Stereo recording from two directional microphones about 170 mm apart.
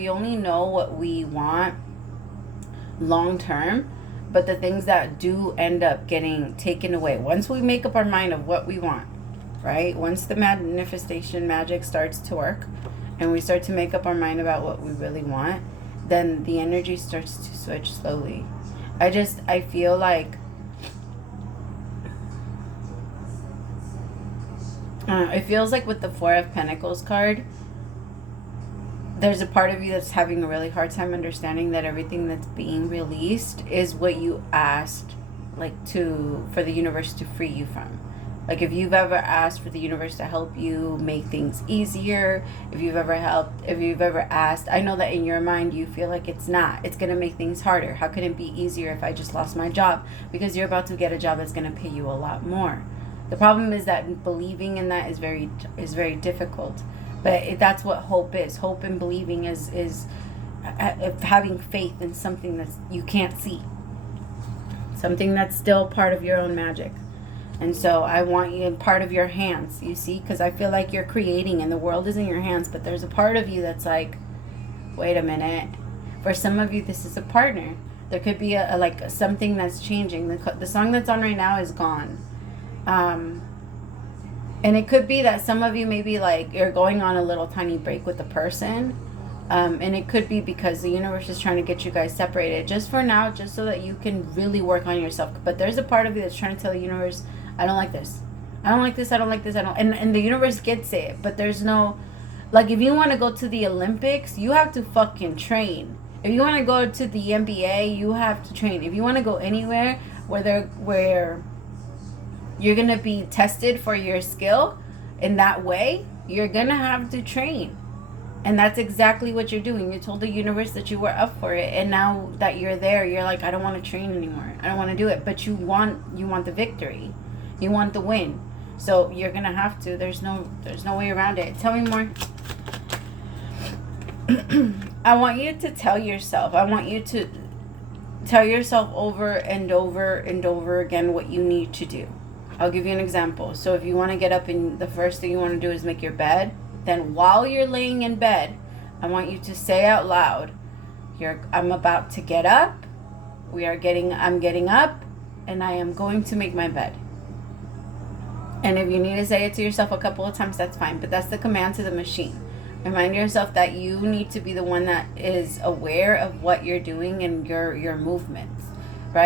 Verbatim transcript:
We only know what we want long term, but the things that do end up getting taken away, once we make up our mind of what we want, right? Once the manifestation magic starts to work and we start to make up our mind about what we really want, then the energy starts to switch slowly. I just, I feel like uh, it feels like with the Four of Pentacles card, there's a part of you that's having a really hard time understanding that everything that's being released is what you asked, like, to, for the universe to free you from. Like, if you've ever asked for the universe to help you make things easier, if you've ever helped, if you've ever asked, I know that in your mind you feel like it's not. It's going to make things harder. How can it be easier if I just lost my job? Because you're about to get a job that's going to pay you a lot more. The problem is that believing in that is very is very difficult. But it, that's what hope is. Hope and believing is, is having faith in something that you can't see. Something that's still part of your own magic. And so I want you in part of your hands, you see? Because I feel like you're creating and the world is in your hands. But there's a part of you that's like, wait a minute. For some of you, this is a partner. There could be a, a like something that's changing. The, the song that's on right now is Gone. Um... And it could be that some of you maybe like you're going on a little tiny break with the person. Um, and it could be because the universe is trying to get you guys separated just for now, just so that you can really work on yourself. But there's a part of you that's trying to tell the universe, I don't like this. I don't like this. I don't like this. I don't. And, and the universe gets it. But there's no, like, if you want to go to the Olympics, you have to fucking train. If you want to go to the N B A, you have to train. If you want to go anywhere where they're, where you're going to be tested for your skill in that way, you're going to have to train. And that's exactly what you're doing. You told the universe that you were up for it. And now that you're there, you're like, I don't want to train anymore. I don't want to do it. But you want you want the victory. You want the win. So you're going to have to. There's no there's no way around it. Tell me more. I want you to tell yourself. I want you to tell yourself over and over and over again what you need to do. I'll give you an example. So if you want to get up and the first thing you want to do is make your bed, then while you're laying in bed, I want you to say out loud, You're, I'm about to get up. We are getting, I'm getting up and I am going to make my bed. And if you need to say it to yourself a couple of times, that's fine. But that's the command to the machine. Remind yourself that you need to be the one that is aware of what you're doing and your, your movements.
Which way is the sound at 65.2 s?
55° left (ahead or behind).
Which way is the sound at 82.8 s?
45° left (ahead or behind).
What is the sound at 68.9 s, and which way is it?
A woman's voice, 40° left (ahead or behind).